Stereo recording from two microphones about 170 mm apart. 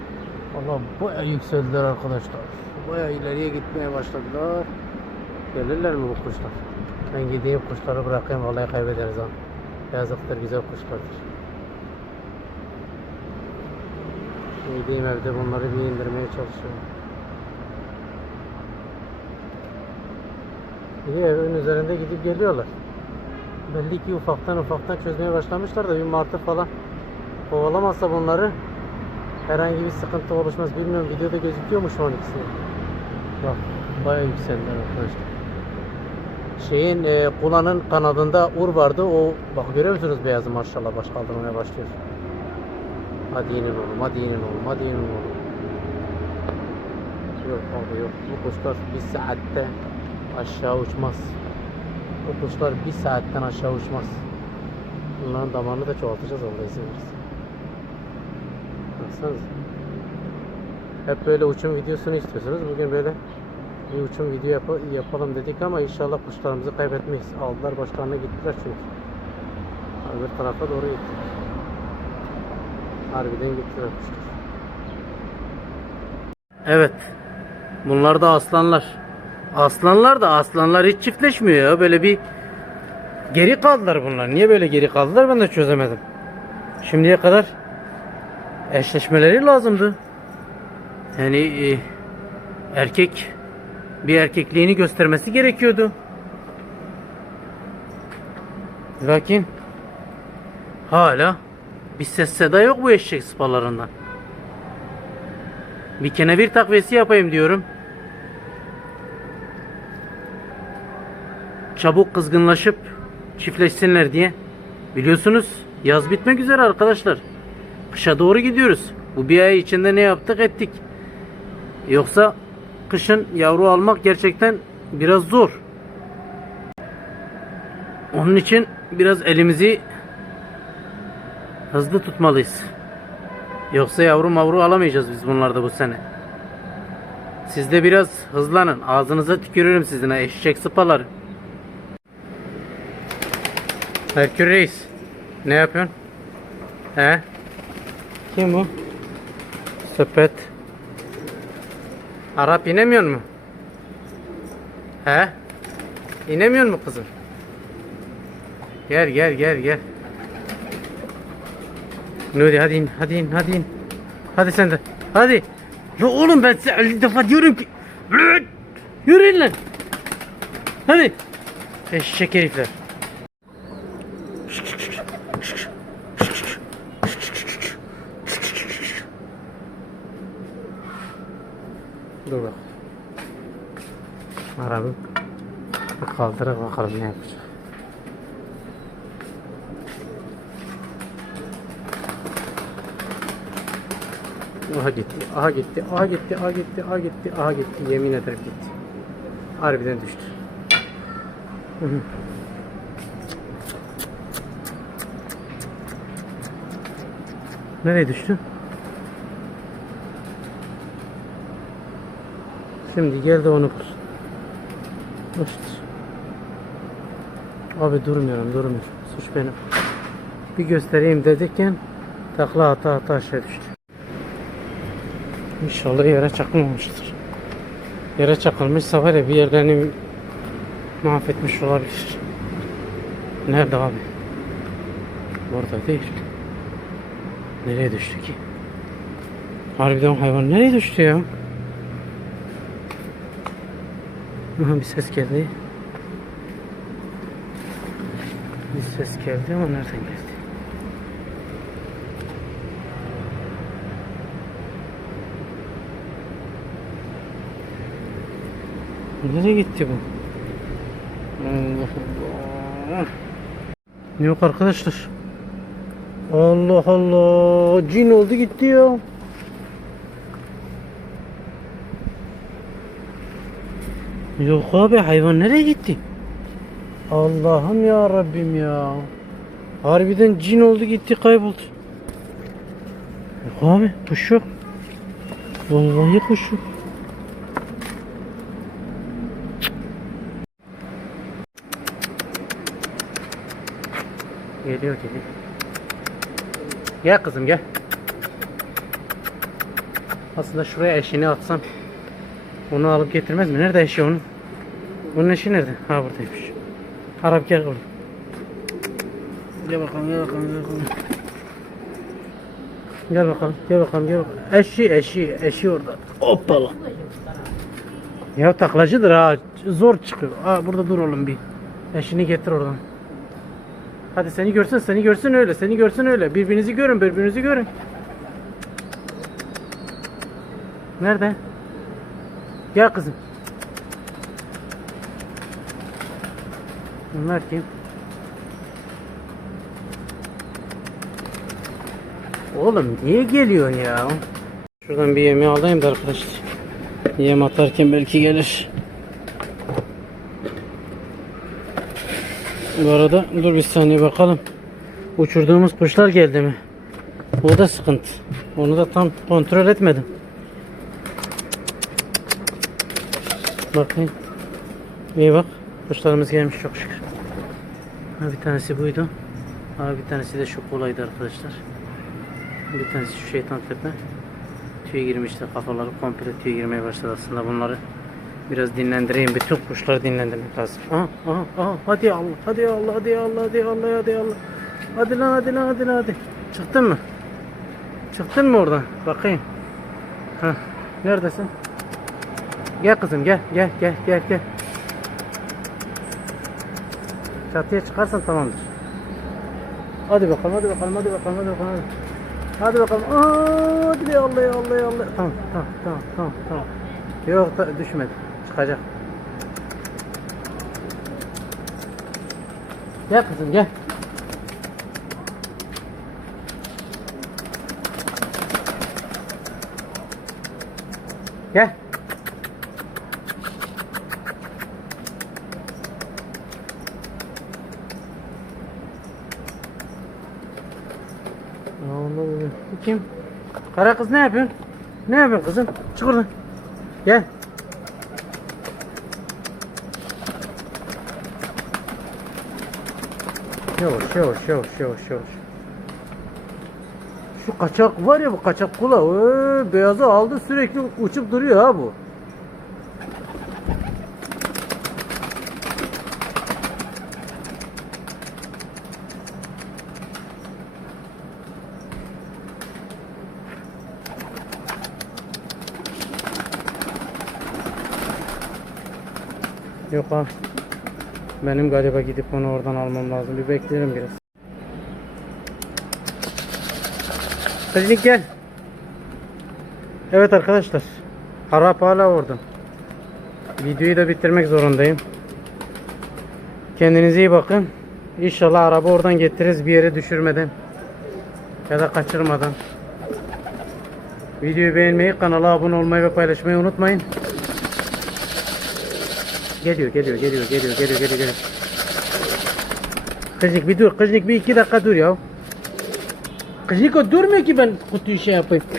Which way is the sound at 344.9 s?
15° right (ahead or behind).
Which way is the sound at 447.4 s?
10° left (ahead or behind).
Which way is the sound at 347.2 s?
35° right (ahead or behind).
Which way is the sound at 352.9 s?
35° right (ahead or behind).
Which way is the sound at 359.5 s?
25° right (ahead or behind).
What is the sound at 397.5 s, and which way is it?
A man's voice, 15° left (ahead or behind).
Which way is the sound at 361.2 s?
35° right (ahead or behind).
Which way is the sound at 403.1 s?
Centre (ahead or behind).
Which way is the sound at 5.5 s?
25° left (ahead or behind).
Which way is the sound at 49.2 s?
25° left (ahead or behind).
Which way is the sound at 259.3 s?
40° right (ahead or behind).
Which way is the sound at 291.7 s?
5° right (ahead or behind).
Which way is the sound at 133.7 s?
5° right (ahead or behind).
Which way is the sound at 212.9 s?
20° left (ahead or behind).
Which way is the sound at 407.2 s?
10° left (ahead or behind).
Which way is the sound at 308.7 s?
15° right (ahead or behind).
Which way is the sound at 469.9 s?
15° left (ahead or behind).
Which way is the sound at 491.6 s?
5° left (ahead or behind).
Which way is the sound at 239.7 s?
30° right (ahead or behind).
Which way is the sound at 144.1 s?
5° right (ahead or behind).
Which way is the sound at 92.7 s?
10° right (ahead or behind).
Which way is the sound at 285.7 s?
50° right (ahead or behind).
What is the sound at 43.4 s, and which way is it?
Speech, 25° left (ahead or behind).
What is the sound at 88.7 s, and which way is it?
Speech, 20° right (ahead or behind).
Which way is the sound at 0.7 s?
25° left (ahead or behind).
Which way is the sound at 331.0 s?
5° left (ahead or behind).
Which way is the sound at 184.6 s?
15° left (ahead or behind).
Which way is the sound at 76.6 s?
10° right (ahead or behind).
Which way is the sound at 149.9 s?
10° right (ahead or behind).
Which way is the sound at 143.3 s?
55° right (ahead or behind).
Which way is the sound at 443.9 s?
10° left (ahead or behind).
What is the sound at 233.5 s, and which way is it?
Speech, 20° right (ahead or behind).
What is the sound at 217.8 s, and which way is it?
Speech, 25° left (ahead or behind).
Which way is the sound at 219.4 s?
25° left (ahead or behind).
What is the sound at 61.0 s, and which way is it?
Speech, 25° left (ahead or behind).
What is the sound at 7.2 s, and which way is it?
Speech, 25° left (ahead or behind).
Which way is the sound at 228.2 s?
25° right (ahead or behind).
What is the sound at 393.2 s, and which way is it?
A man's voice, 5° left (ahead or behind).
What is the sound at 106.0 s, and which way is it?
Speech, 10° right (ahead or behind).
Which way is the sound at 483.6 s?
15° left (ahead or behind).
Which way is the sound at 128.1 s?
10° right (ahead or behind).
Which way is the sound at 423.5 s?
30° left (ahead or behind).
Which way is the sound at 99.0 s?
15° right (ahead or behind).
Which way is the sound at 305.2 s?
5° right (ahead or behind).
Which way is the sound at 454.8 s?
10° left (ahead or behind).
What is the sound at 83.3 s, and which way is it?
Speech, 15° right (ahead or behind).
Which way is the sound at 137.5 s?
5° right (ahead or behind).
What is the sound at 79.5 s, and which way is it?
Speech, 15° right (ahead or behind).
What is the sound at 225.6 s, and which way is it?
Speech, 15° right (ahead or behind).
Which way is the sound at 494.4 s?
15° left (ahead or behind).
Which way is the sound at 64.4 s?
25° left (ahead or behind).